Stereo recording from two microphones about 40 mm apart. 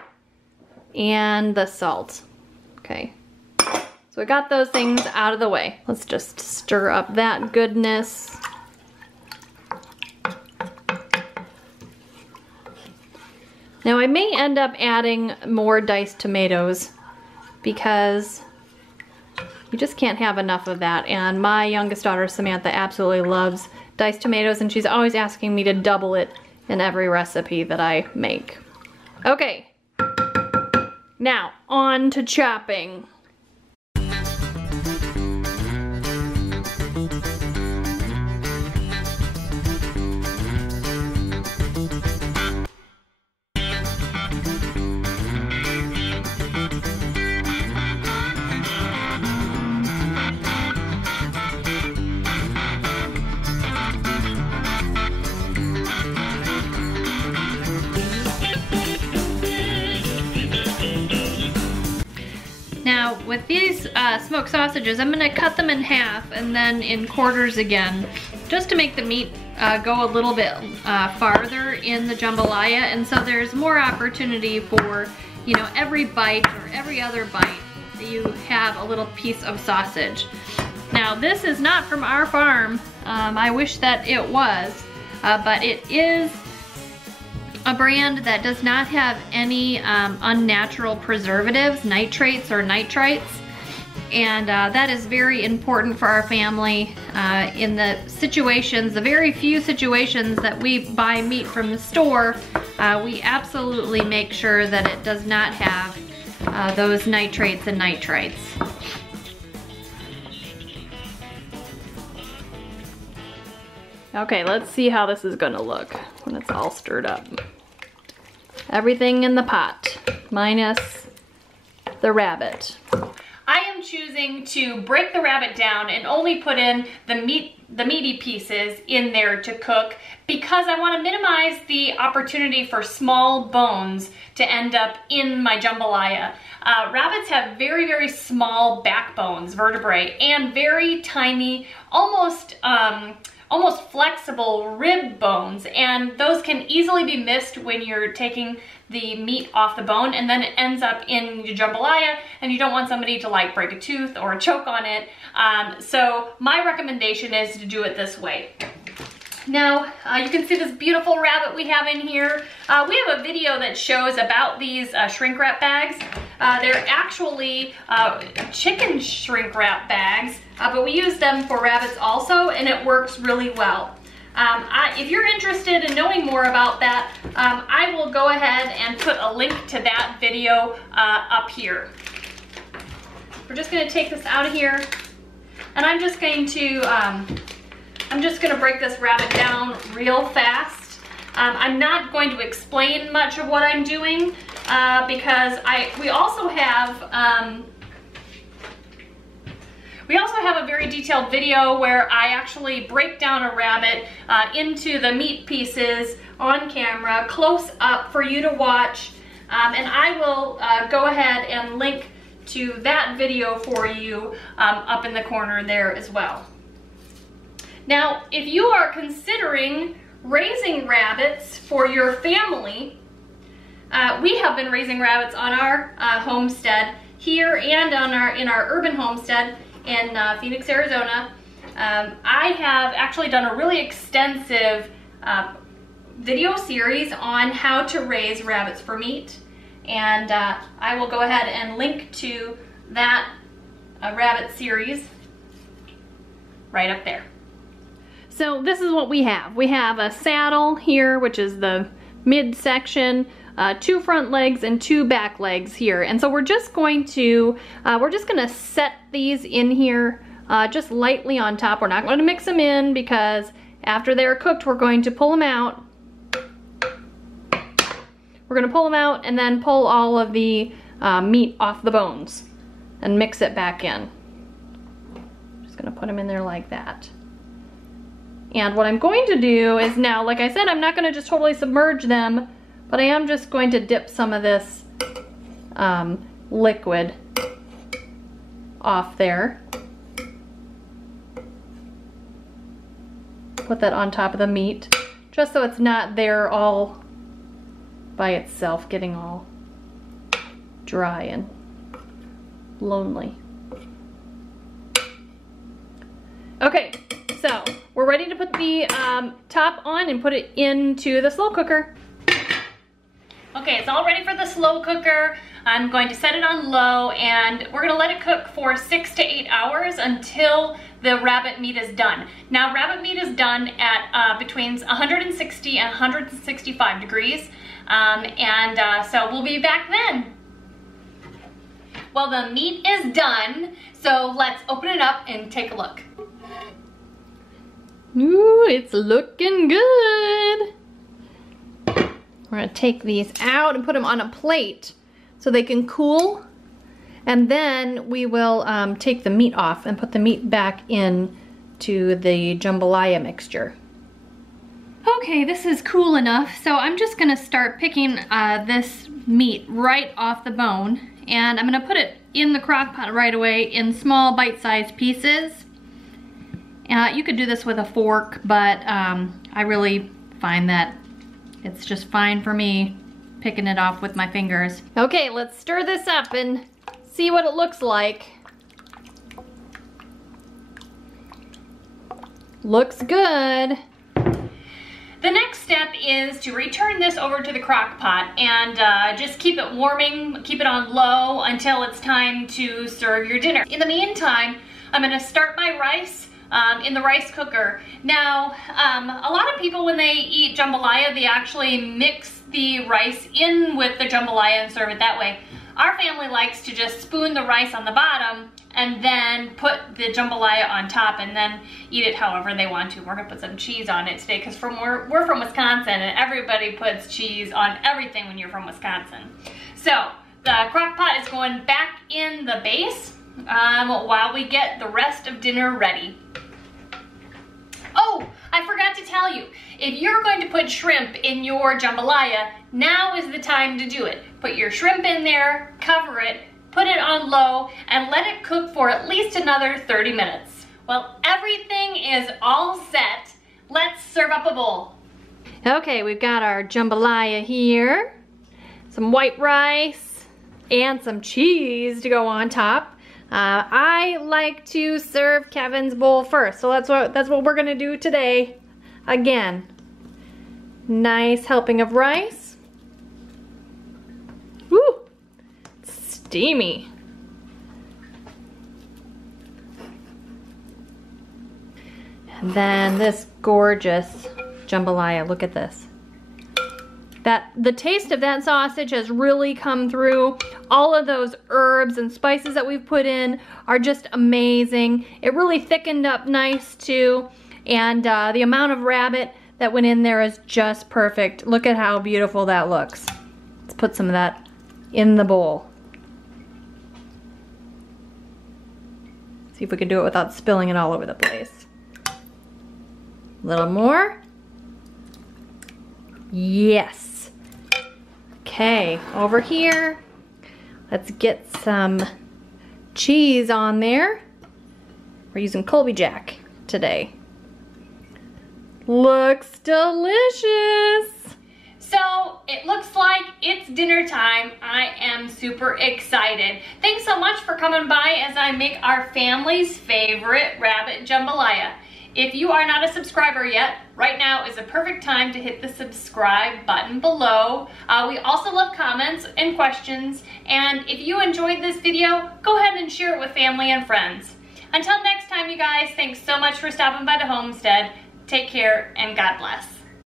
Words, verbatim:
and the salt. Okay, so I got those things out of the way. Let's just stir up that goodness. Now I may end up adding more diced tomatoes because you just can't have enough of that, and my youngest daughter Samantha absolutely loves diced tomatoes, and she's always asking me to double it in every recipe that I make. Okay, now on to chopping. Now with these uh, smoked sausages, I'm gonna cut them in half and then in quarters again, just to make the meat uh, go a little bit uh, farther in the jambalaya, and so there's more opportunity for, you know, every bite or every other bite that you have a little piece of sausage. Now this is not from our farm. Um, I wish that it was, uh, but it is a brand that does not have any um, unnatural preservatives, nitrates or nitrites, and uh, that is very important for our family uh, in the situations, the very few situations that we buy meat from the store. Uh, we absolutely make sure that it does not have uh, those nitrates and nitrites. Okay, let's see how this is gonna look when it's all stirred up. Everything in the pot, minus the rabbit. I am choosing to break the rabbit down and only put in the meat, the meaty pieces in there to cook, because I want to minimize the opportunity for small bones to end up in my jambalaya. Uh, rabbits have very, very small backbones, vertebrae, and very tiny, almost um, almost flexible rib bones, and those can easily be missed when you're taking the meat off the bone, and then it ends up in your jambalaya, and you don't want somebody to like break a tooth or choke on it. Um, so my recommendation is to do it this way. Now, uh, you can see this beautiful rabbit we have in here. Uh, we have a video that shows about these uh, shrink wrap bags. Uh, they're actually uh, chicken shrink wrap bags, uh, but we use them for rabbits also, and it works really well. Um, I, if you're interested in knowing more about that, um, I will go ahead and put a link to that video uh, up here. We're just going to take this out of here, and I'm just going to um, I'm just going to break this rabbit down real fast. Um, I'm not going to explain much of what I'm doing uh, because I we also have um, we also have a very detailed video where I actually break down a rabbit uh, into the meat pieces on camera, close up for you to watch, um, and I will uh, go ahead and link to that video for you um, up in the corner there as well. Now, if you are considering raising rabbits for your family, uh, we have been raising rabbits on our uh, homestead here and on our in our urban homestead in uh, Phoenix, Arizona. Um, I have actually done a really extensive uh, video series on how to raise rabbits for meat, and uh, I will go ahead and link to that uh, rabbit series right up there. So this is what we have. We have a saddle here, which is the midsection, uh, two front legs and two back legs here. And so we're just going to, uh, we're just gonna set these in here uh, just lightly on top. We're not going to mix them in because after they're cooked, we're going to pull them out. We're gonna pull them out and then pull all of the uh, meat off the bones and mix it back in. Just gonna put them in there like that. And what I'm going to do is now, like I said, I'm not going to just totally submerge them, but I am just going to dip some of this um, liquid off there. put that on top of the meat, just so it's not there all by itself, getting all dry and lonely. Okay, so we're ready to put the um, top on and put it into the slow cooker. Okay, it's all ready for the slow cooker. I'm going to set it on low, and we're gonna let it cook for six to eight hours until the rabbit meat is done. Now, rabbit meat is done at uh, between one hundred sixty and one hundred sixty-five degrees, um, and uh, so we'll be back then. Well, the meat is done, so let's open it up and take a look. Ooh, it's looking good. We're gonna take these out and put them on a plate so they can cool, and then we will um, take the meat off and put the meat back in to the jambalaya mixture. Okay, this is cool enough, so I'm just gonna start picking uh, this meat right off the bone, and I'm gonna put it in the crock pot right away in small bite-sized pieces. Uh, you could do this with a fork, but um, I really find that it's just fine for me picking it off with my fingers. Okay, let's stir this up and see what it looks like. Looks good. The next step is to return this over to the crock pot and uh, just keep it warming, keep it on low until it's time to serve your dinner. In the meantime, I'm gonna start my rice Um, in the rice cooker. Now, um, a lot of people, when they eat jambalaya, they actually mix the rice in with the jambalaya and serve it that way. Our family likes to just spoon the rice on the bottom and then put the jambalaya on top and then eat it however they want to. We're gonna put some cheese on it today because from we're, we're from Wisconsin, and everybody puts cheese on everything when you're from Wisconsin. So the crock pot is going back in the base um, while we get the rest of dinner ready. Oh, I forgot to tell you, if you're going to put shrimp in your jambalaya, now is the time to do it. Put your shrimp in there, cover it, put it on low, and let it cook for at least another thirty minutes. Well, everything is all set. Let's serve up a bowl. Okay, we've got our jambalaya here, some white rice, and some cheese to go on top. Uh, I like to serve Kevin's bowl first, so that's what that's what we're gonna do today. Again, nice helping of rice. Woo, steamy. And then this gorgeous jambalaya. Look at this. That the taste of that sausage has really come through. All of those herbs and spices that we've put in are just amazing. It really thickened up nice too, and uh, the amount of rabbit that went in there is just perfect. Look at how beautiful that looks. Let's put some of that in the bowl. See if we can do it without spilling it all over the place. A little more. Yes. Okay, over here, let's get some cheese on there. We're using Colby Jack today. Looks delicious. So it looks like it's dinner time. I am super excited. Thanks so much for coming by as I make our family's favorite rabbit jambalaya. If you are not a subscriber yet, right now is a perfect time to hit the subscribe button below. Uh, we also love comments and questions, and if you enjoyed this video, go ahead and share it with family and friends. Until next time, you guys, thanks so much for stopping by the homestead. Take care, and God bless.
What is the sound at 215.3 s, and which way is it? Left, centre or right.
A woman's voice, centre.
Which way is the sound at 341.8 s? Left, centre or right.
Right.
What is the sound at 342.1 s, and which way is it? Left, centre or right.
Dishes, centre.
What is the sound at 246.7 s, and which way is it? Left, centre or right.
A woman's voice, centre.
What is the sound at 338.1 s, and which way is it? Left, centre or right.
Speech, centre.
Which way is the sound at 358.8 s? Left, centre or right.
Centre.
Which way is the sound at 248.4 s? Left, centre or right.
Centre.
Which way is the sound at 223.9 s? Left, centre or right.
Centre.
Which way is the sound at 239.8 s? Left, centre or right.
Centre.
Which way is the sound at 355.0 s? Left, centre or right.
Centre.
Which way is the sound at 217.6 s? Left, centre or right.
Centre.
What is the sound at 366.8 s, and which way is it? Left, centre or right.
A woman's voice, centre.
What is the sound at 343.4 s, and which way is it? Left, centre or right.
Speech, centre.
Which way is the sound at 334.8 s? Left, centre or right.
Centre.